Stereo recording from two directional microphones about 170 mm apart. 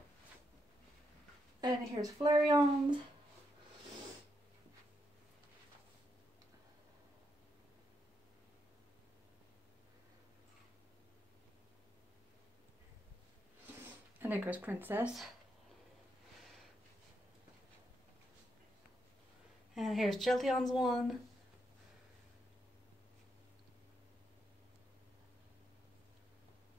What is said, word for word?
And here's Flareons. And Icarus Princess. And here's Jolteon's one.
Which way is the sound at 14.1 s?
10° right (ahead or behind).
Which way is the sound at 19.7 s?
Centre (ahead or behind).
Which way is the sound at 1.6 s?
25° right (ahead or behind).